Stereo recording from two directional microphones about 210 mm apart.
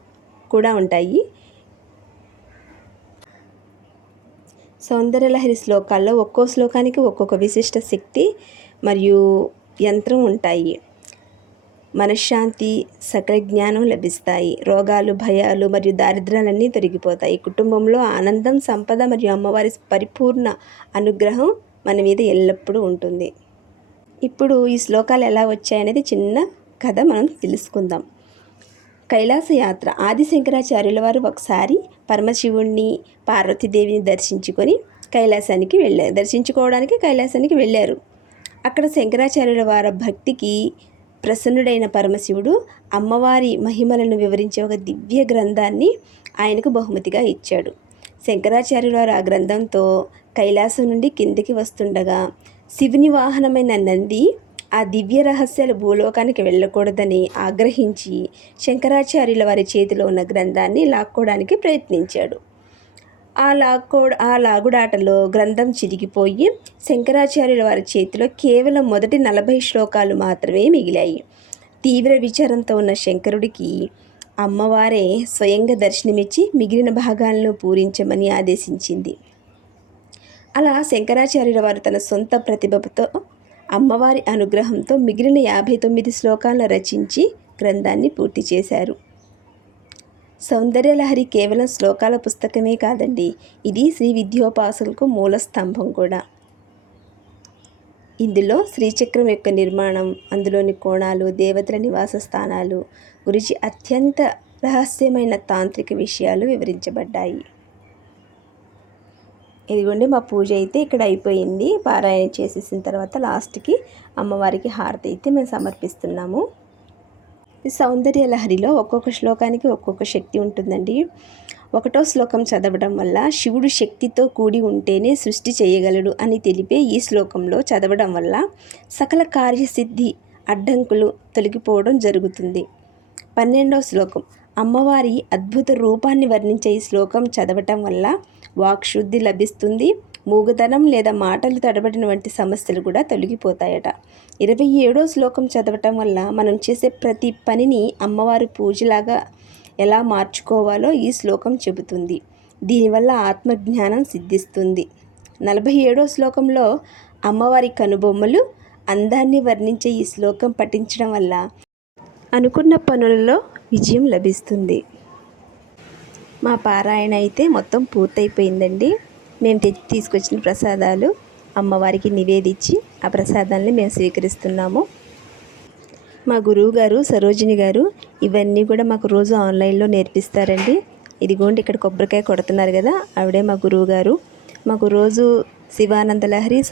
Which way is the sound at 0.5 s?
40° right (ahead or behind).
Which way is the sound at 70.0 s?
40° right (ahead or behind).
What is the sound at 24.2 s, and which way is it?
A woman's voice, 35° right (ahead or behind).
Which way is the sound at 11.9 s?
40° right (ahead or behind).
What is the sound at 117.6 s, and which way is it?
A woman's voice, 30° right (ahead or behind).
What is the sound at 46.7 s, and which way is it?
A woman's voice, 35° right (ahead or behind).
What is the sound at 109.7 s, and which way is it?
A woman's voice, 20° right (ahead or behind).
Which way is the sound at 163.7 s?
45° right (ahead or behind).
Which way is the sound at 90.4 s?
35° right (ahead or behind).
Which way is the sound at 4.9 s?
35° right (ahead or behind).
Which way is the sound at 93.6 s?
40° right (ahead or behind).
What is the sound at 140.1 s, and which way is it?
Speech, 40° right (ahead or behind).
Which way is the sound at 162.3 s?
50° right (ahead or behind).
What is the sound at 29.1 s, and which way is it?
A woman's voice, 40° right (ahead or behind).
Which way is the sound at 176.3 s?
40° right (ahead or behind).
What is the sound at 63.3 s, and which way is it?
A woman's voice, 45° right (ahead or behind).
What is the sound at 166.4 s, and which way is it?
Speech, 40° right (ahead or behind).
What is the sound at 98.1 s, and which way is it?
Speech, 35° right (ahead or behind).